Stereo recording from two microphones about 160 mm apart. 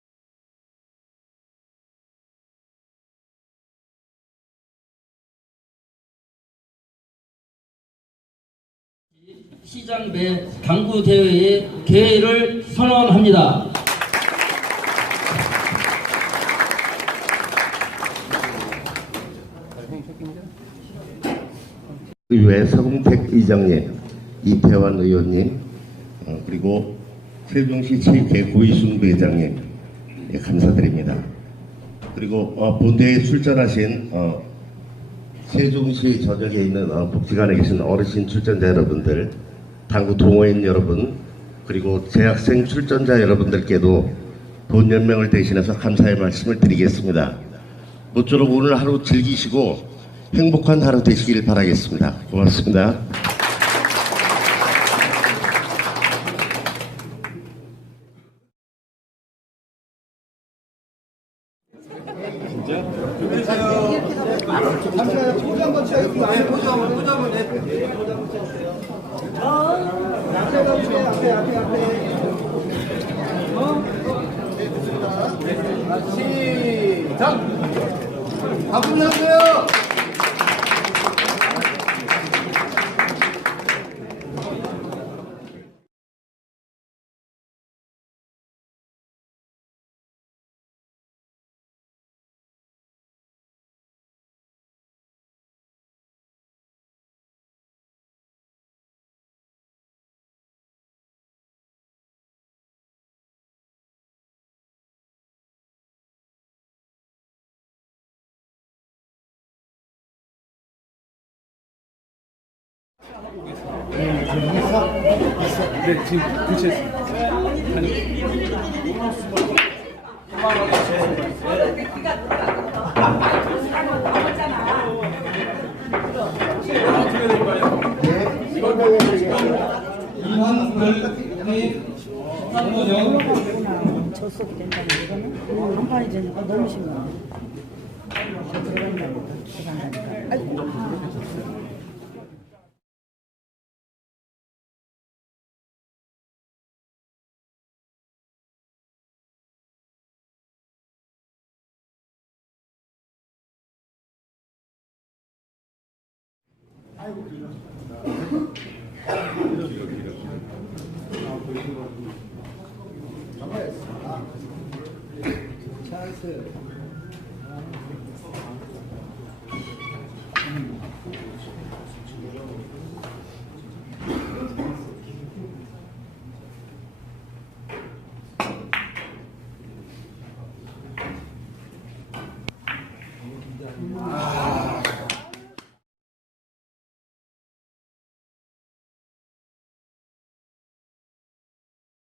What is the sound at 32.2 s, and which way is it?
A man's voice, 65° right (ahead or behind).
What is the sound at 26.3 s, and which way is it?
A man's voice, 60° right (ahead or behind).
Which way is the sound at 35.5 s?
40° right (ahead or behind).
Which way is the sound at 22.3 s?
10° right (ahead or behind).